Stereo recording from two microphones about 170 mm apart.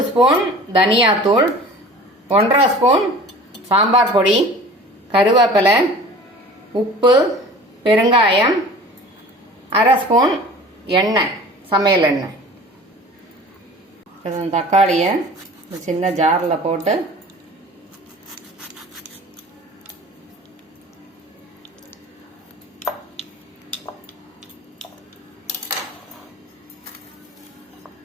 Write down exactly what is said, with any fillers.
Spoon தனியாத்தூள், ஒன்றரை spoon sambar பொடி, கருவேப்பிலை, உப்பு, பெருங்காயம், அரை ஸ்பூன் எண்ணெய், சமையல் எண்ணெய். தக்காளியை சின்ன ஜாரில் போட்டு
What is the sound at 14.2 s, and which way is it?
A woman's voice, 40° right (ahead or behind).